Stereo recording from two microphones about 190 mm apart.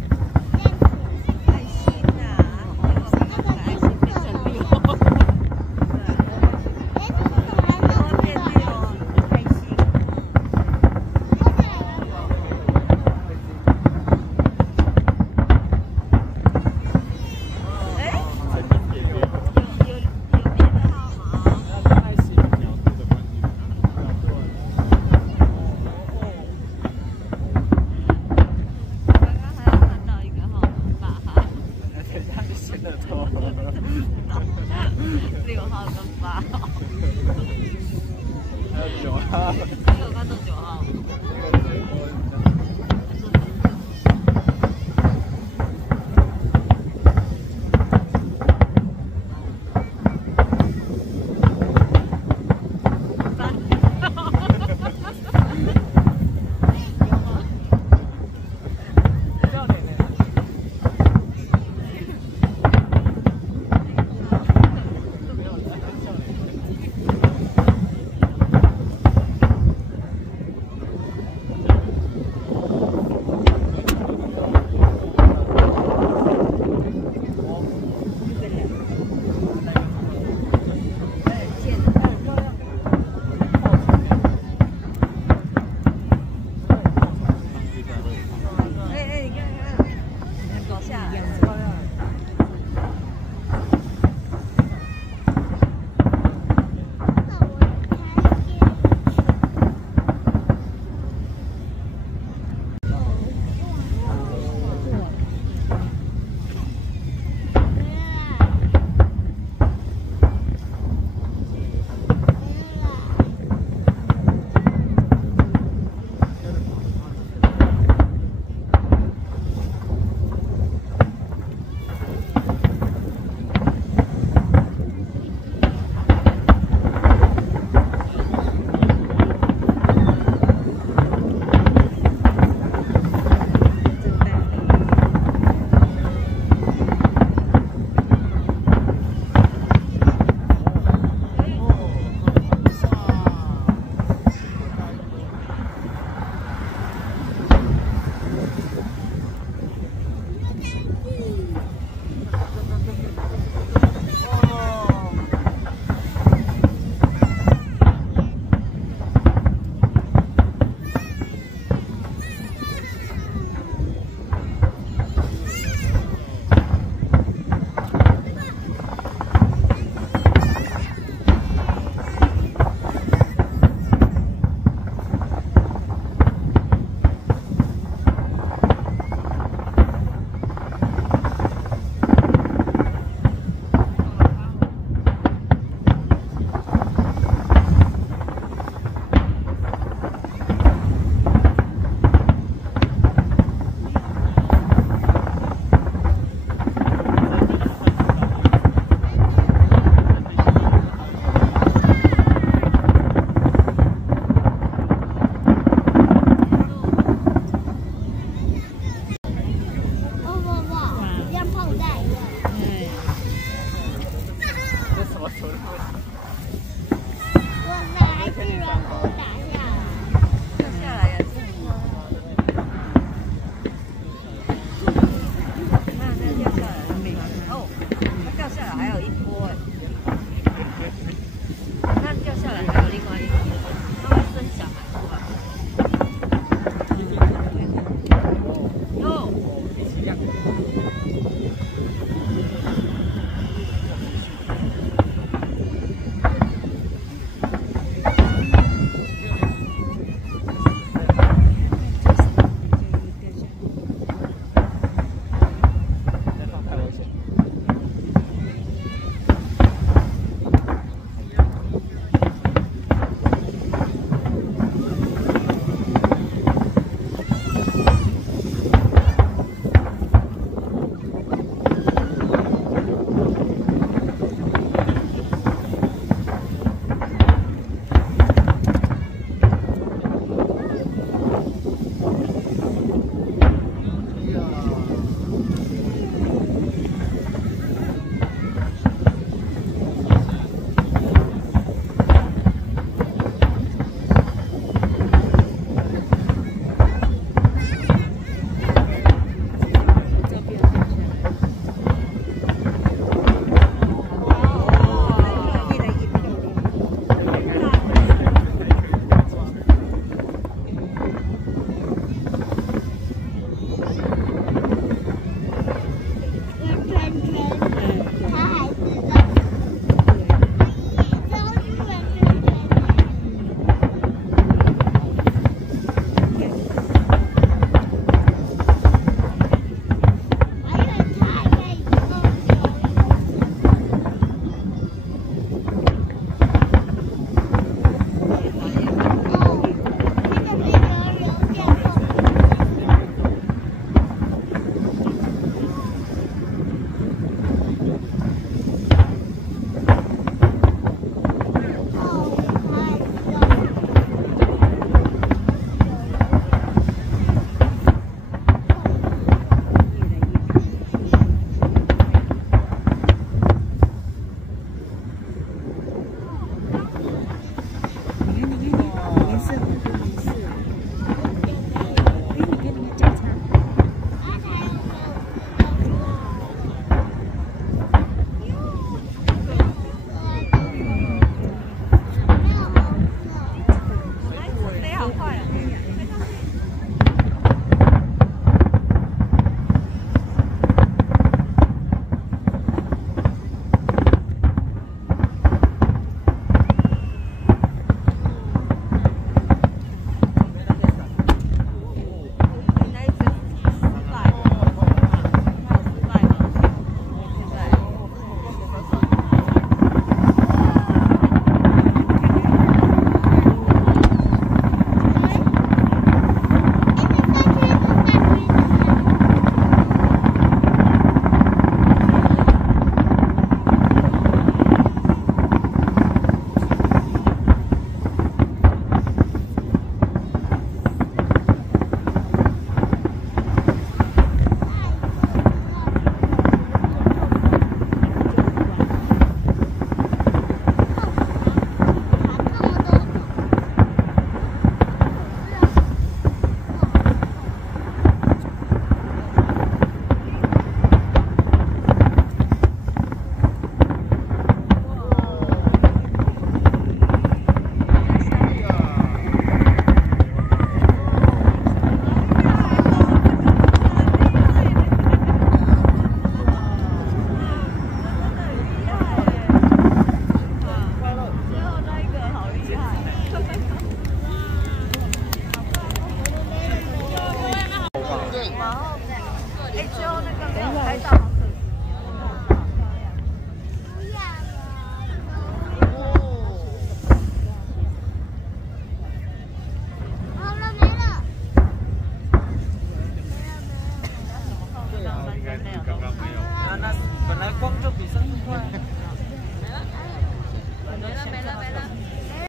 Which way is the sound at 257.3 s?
10° right (ahead or behind).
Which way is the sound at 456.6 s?
5° left (ahead or behind).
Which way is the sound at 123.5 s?
Centre (ahead or behind).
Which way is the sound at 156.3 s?
10° right (ahead or behind).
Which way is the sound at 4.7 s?
Centre (ahead or behind).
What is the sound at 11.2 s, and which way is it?
Fireworks, 15° right (ahead or behind).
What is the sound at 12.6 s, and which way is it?
Fireworks, 5° left (ahead or behind).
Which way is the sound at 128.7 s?
Centre (ahead or behind).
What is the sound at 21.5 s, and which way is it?
Fireworks, 10° right (ahead or behind).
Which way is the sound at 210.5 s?
30° left (ahead or behind).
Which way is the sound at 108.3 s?
5° right (ahead or behind).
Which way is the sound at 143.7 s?
15° right (ahead or behind).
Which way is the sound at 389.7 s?
5° left (ahead or behind).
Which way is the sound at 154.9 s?
Centre (ahead or behind).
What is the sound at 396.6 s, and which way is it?
Fireworks, 5° left (ahead or behind).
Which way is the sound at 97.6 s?
5° left (ahead or behind).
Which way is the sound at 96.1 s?
Centre (ahead or behind).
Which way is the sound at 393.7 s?
Centre (ahead or behind).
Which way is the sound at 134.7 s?
Centre (ahead or behind).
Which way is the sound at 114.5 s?
5° right (ahead or behind).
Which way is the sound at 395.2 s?
5° right (ahead or behind).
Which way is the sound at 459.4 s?
5° left (ahead or behind).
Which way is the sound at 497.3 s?
15° right (ahead or behind).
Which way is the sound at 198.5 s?
Centre (ahead or behind).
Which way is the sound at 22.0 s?
15° right (ahead or behind).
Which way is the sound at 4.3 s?
Centre (ahead or behind).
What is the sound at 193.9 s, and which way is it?
Fireworks, 5° right (ahead or behind).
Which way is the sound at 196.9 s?
Centre (ahead or behind).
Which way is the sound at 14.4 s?
5° left (ahead or behind).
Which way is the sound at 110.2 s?
15° right (ahead or behind).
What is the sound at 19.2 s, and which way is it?
Fireworks, 5° left (ahead or behind).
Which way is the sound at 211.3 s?
30° left (ahead or behind).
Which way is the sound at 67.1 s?
5° left (ahead or behind).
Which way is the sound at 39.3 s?
15° right (ahead or behind).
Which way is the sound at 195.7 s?
5° right (ahead or behind).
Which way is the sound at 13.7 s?
10° right (ahead or behind).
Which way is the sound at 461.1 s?
5° left (ahead or behind).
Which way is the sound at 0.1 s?
5° right (ahead or behind).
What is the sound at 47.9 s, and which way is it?
Music, centre (ahead or behind).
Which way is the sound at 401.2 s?
10° right (ahead or behind).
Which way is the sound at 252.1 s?
5° right (ahead or behind).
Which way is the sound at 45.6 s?
10° right (ahead or behind).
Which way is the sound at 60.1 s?
5° right (ahead or behind).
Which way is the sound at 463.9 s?
5° left (ahead or behind).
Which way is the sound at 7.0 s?
30° left (ahead or behind).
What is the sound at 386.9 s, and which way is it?
Fireworks, 5° left (ahead or behind).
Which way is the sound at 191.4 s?
5° right (ahead or behind).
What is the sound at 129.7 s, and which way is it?
Horse, 5° right (ahead or behind).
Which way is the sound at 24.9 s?
5° right (ahead or behind).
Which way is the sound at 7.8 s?
5° left (ahead or behind).